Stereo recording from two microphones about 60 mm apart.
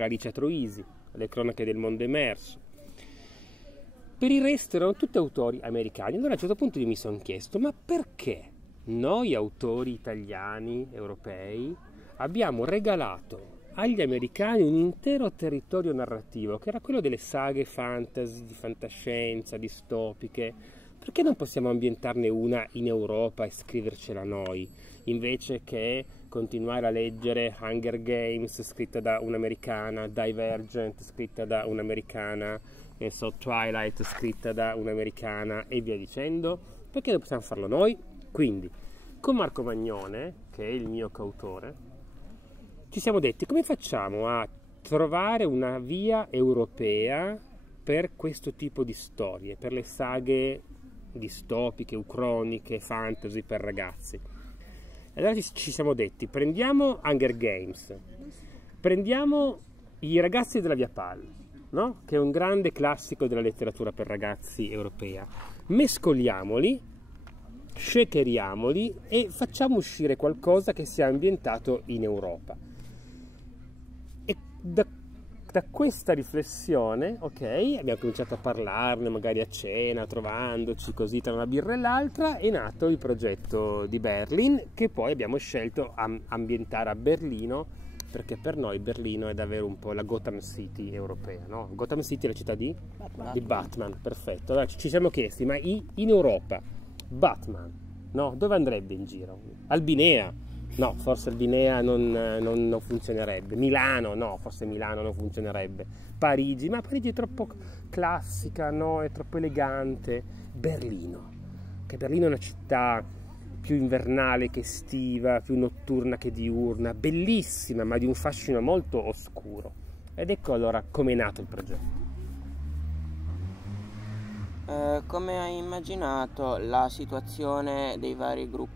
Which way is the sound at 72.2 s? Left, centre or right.
Left.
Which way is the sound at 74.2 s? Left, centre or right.
Left.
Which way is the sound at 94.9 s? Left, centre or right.
Left.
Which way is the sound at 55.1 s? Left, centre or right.
Left.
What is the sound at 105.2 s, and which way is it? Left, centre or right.
Speech, left.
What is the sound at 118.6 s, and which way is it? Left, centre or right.
Speech, left.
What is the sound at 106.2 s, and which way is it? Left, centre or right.
Speech, left.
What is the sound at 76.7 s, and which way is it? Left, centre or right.
Speech, left.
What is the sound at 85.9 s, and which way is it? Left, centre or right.
Speech, left.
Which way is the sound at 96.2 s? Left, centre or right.
Left.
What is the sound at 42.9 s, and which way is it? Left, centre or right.
Speech, left.